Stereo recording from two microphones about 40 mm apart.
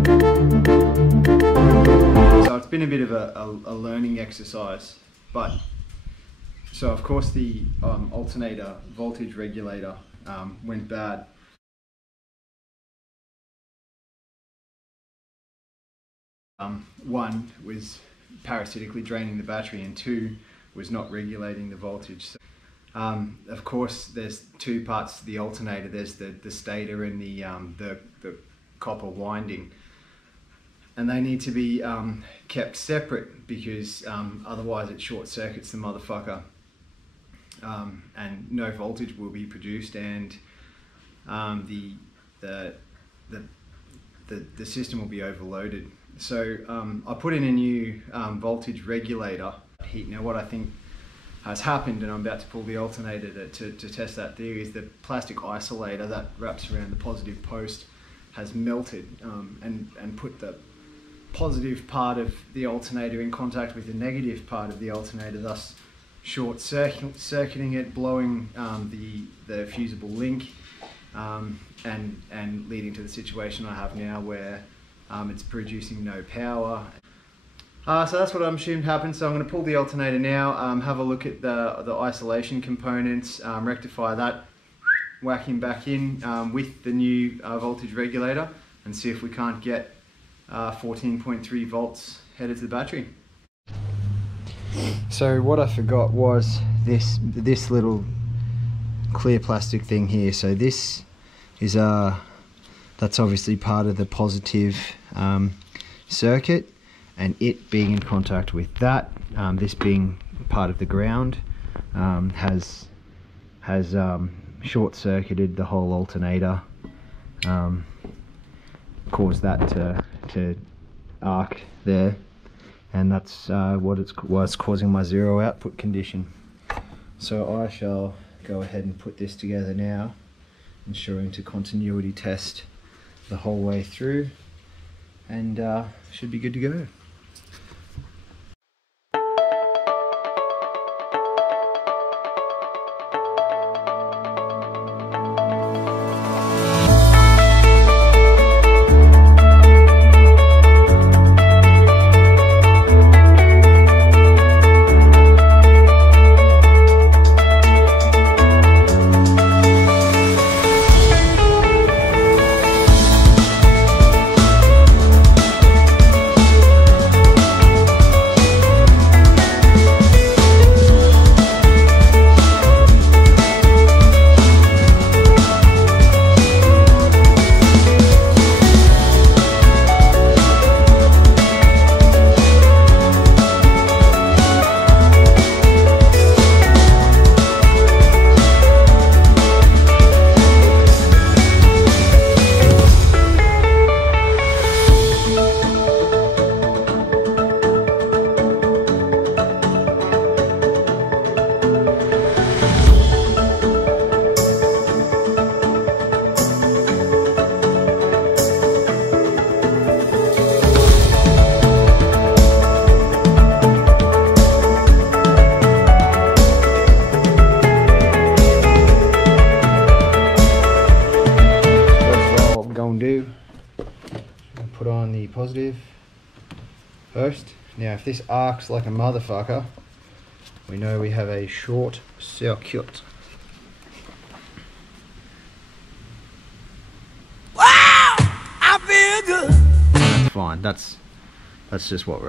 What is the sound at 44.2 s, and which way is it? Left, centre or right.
Speech, centre.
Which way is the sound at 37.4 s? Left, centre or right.
Centre.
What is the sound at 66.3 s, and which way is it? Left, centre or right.
A man's voice, centre.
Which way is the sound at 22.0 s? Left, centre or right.
Centre.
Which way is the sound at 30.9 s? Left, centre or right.
Centre.